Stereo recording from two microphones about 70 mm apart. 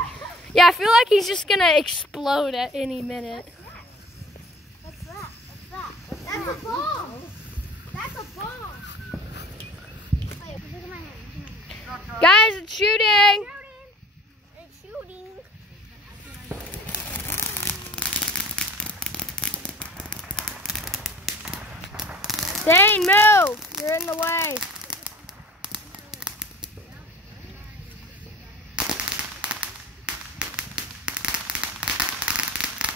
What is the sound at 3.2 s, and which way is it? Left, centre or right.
A child's voice, centre.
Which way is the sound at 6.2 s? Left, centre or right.
Left.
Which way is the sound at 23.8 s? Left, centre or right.
Left.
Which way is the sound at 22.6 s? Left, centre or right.
Left.